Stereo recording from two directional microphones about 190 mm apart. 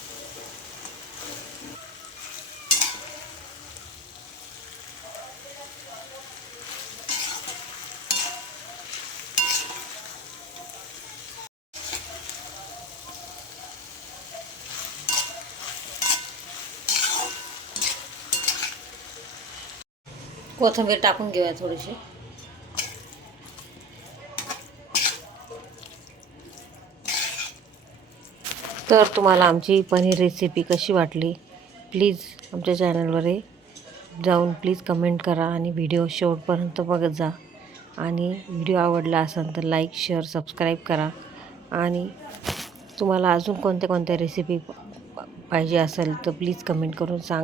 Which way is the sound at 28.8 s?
15° right (ahead or behind).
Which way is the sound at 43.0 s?
5° right (ahead or behind).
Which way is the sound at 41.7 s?
10° right (ahead or behind).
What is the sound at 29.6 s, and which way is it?
A woman's voice, 5° right (ahead or behind).